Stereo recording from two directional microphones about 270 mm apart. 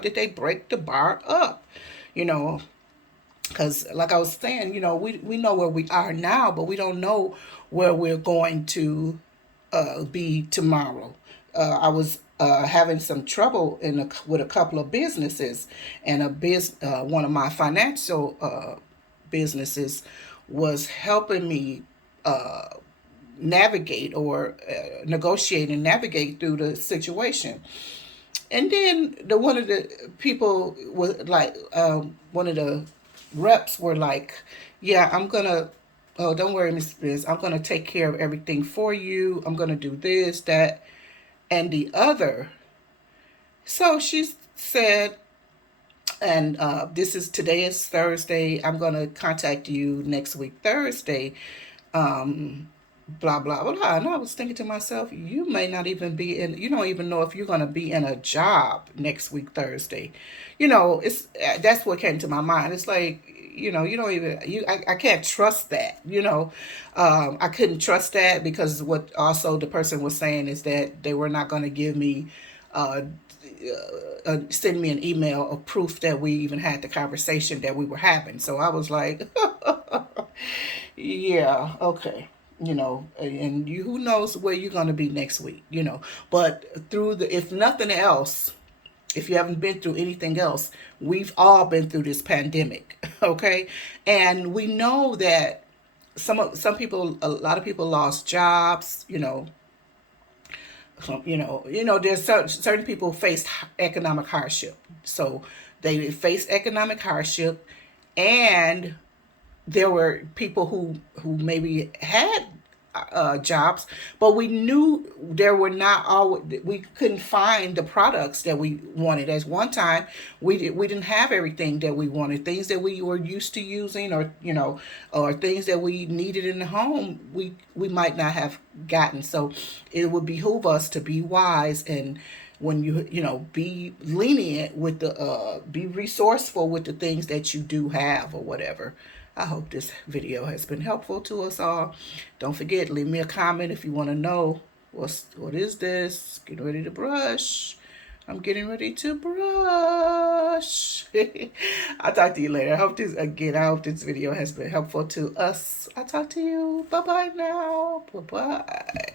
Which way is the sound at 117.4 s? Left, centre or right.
Centre.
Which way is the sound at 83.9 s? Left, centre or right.
Centre.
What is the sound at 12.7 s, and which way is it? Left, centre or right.
Speech, left.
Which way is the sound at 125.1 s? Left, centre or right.
Centre.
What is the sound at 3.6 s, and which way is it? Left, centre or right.
Speech, centre.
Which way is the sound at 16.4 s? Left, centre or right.
Centre.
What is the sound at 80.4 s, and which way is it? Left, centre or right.
Speech, left.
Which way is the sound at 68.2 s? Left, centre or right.
Centre.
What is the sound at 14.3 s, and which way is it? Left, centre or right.
Speech, left.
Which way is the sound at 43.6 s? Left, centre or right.
Centre.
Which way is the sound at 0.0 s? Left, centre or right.
Centre.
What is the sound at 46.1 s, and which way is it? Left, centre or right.
Speech, centre.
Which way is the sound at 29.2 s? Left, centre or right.
Centre.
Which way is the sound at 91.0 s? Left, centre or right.
Centre.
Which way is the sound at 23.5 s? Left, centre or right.
Centre.